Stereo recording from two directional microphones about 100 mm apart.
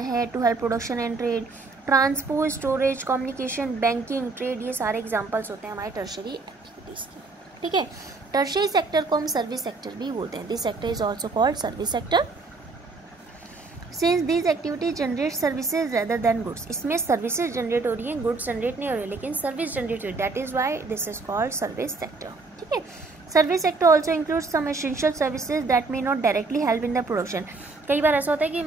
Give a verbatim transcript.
है to help production and trade, transport, storage, communication, banking, trade, ये सारे examples होते हैं हमारे टर्शरी एक्टिविटीज़ के। ठीक है, टर्शरी सेक्टर को हम सर्विस सेक्टर भी बोलते हैं। This sector is also called service sector since this activity generate services rather than goods. इसमें सर्विसेज जनरेट हो रही हैं, गुड्स जनरेट नहीं हो रही है, लेकिन सर्विस जनरेट हो रही है, that is why this is called service sector. ठीक है, service sector also include some essential services that may not directly help in the production. कई बार ऐसा होता है कि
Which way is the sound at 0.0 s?
40° right (ahead or behind).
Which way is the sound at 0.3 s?
35° right (ahead or behind).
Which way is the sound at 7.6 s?
50° right (ahead or behind).